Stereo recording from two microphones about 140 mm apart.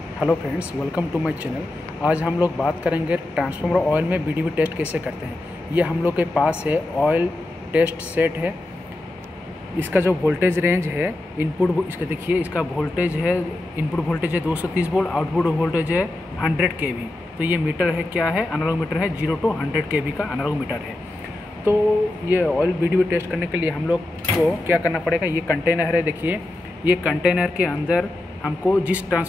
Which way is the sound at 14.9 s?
5° left (ahead or behind).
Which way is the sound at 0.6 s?
10° right (ahead or behind).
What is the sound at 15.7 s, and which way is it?
Speech, 10° right (ahead or behind).